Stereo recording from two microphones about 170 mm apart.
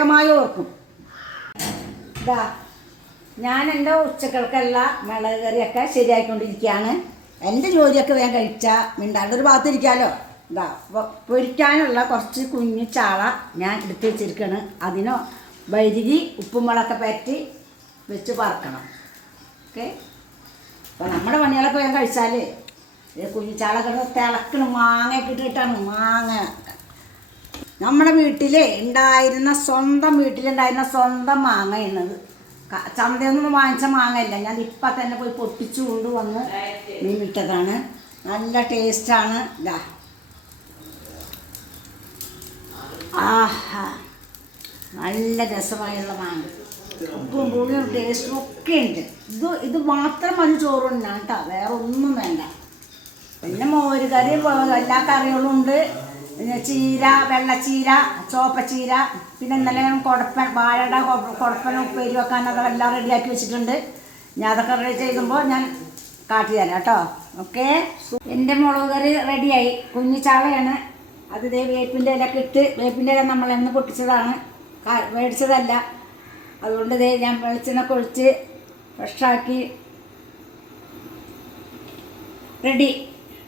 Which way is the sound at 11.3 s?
Centre (ahead or behind).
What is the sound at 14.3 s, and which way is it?
A woman's voice, centre (ahead or behind).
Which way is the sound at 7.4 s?
55° left (ahead or behind).